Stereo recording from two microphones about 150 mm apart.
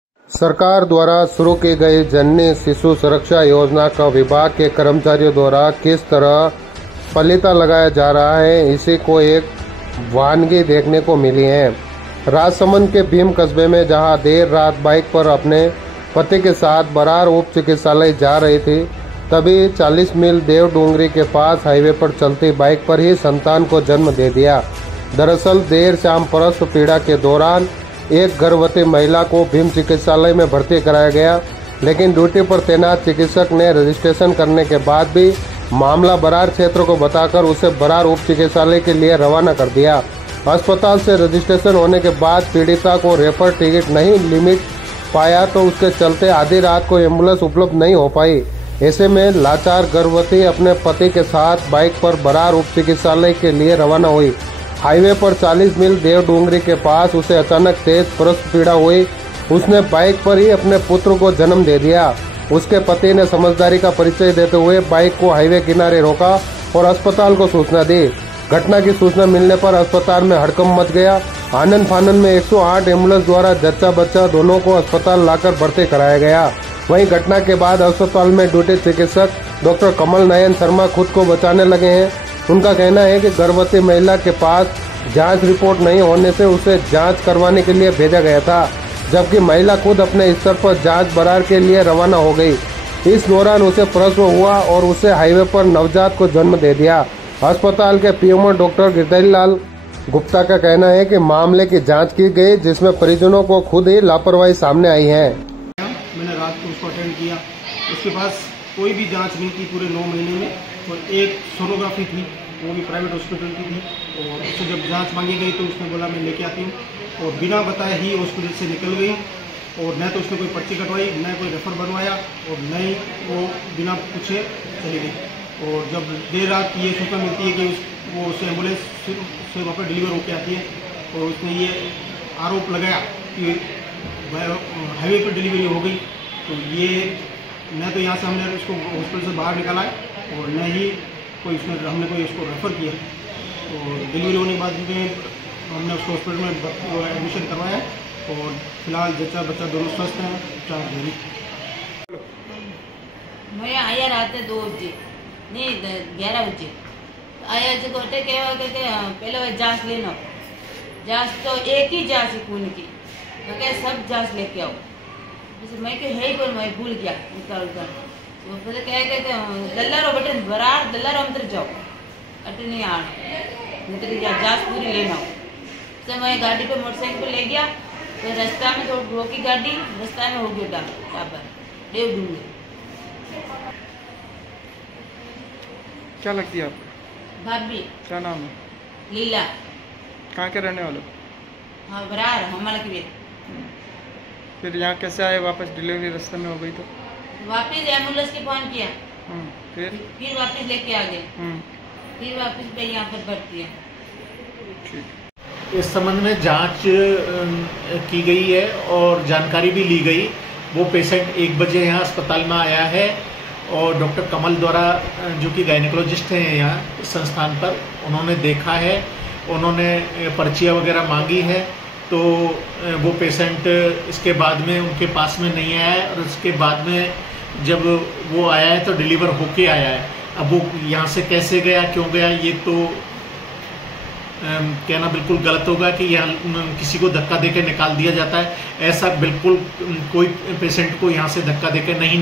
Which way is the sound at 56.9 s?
5° right (ahead or behind).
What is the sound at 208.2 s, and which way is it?
Speech, 5° left (ahead or behind).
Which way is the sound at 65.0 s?
10° right (ahead or behind).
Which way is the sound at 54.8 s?
Centre (ahead or behind).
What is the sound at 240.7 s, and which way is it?
A man's voice, 10° left (ahead or behind).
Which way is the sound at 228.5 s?
10° left (ahead or behind).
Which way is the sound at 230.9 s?
10° left (ahead or behind).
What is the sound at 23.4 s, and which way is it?
Speech, 10° right (ahead or behind).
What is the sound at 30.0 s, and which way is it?
Speech, 10° right (ahead or behind).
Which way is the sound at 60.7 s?
Centre (ahead or behind).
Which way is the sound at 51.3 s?
Centre (ahead or behind).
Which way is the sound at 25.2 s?
10° right (ahead or behind).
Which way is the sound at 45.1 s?
5° right (ahead or behind).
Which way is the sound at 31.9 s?
5° right (ahead or behind).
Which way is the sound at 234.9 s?
10° left (ahead or behind).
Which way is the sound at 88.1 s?
Centre (ahead or behind).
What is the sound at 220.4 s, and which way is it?
A man's voice, 10° left (ahead or behind).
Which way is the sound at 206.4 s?
5° left (ahead or behind).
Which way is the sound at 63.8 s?
Centre (ahead or behind).